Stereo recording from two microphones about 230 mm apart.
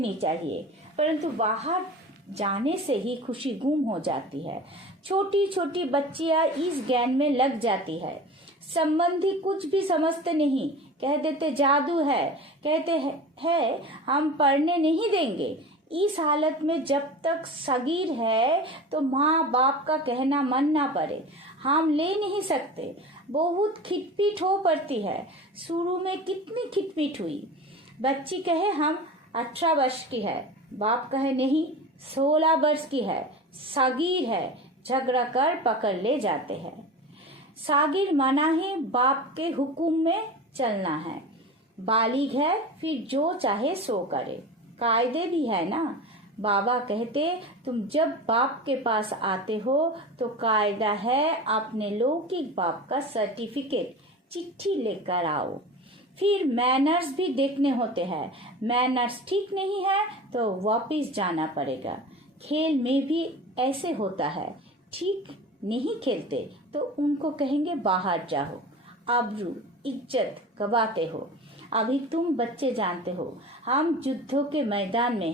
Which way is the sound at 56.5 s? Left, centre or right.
Right.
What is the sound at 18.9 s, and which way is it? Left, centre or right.
A woman's voice, right.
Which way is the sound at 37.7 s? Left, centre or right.
Right.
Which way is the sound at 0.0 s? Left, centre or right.
Right.